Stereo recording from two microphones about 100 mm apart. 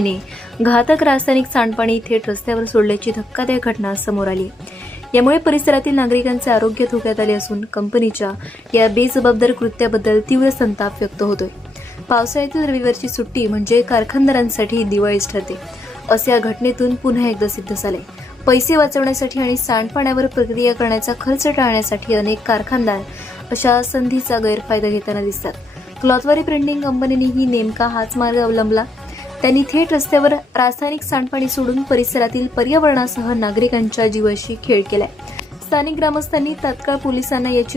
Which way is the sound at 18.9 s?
30° left (ahead or behind).